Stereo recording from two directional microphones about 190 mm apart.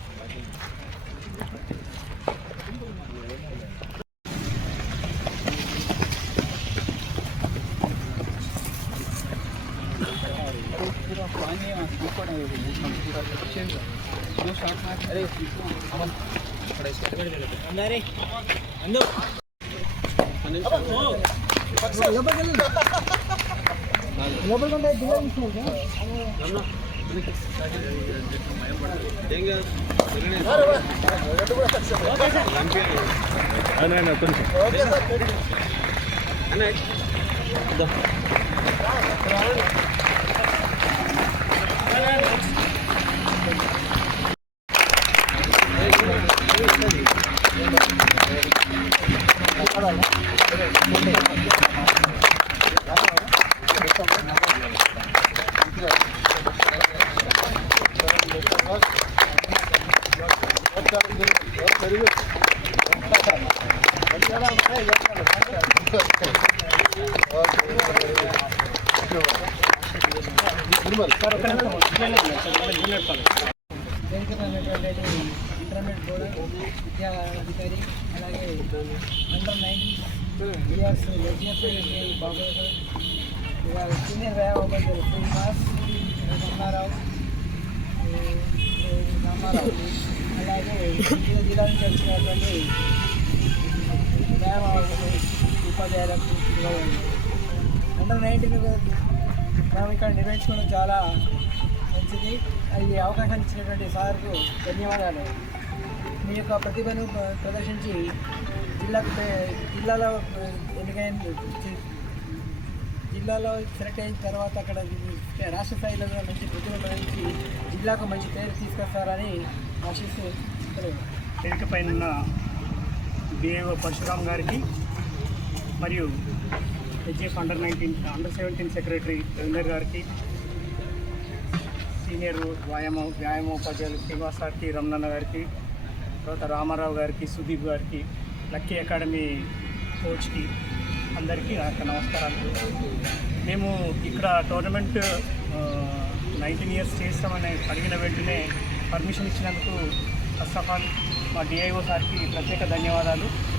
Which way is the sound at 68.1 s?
20° left (ahead or behind).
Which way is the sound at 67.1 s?
50° left (ahead or behind).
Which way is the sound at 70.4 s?
30° left (ahead or behind).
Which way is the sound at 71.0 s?
30° left (ahead or behind).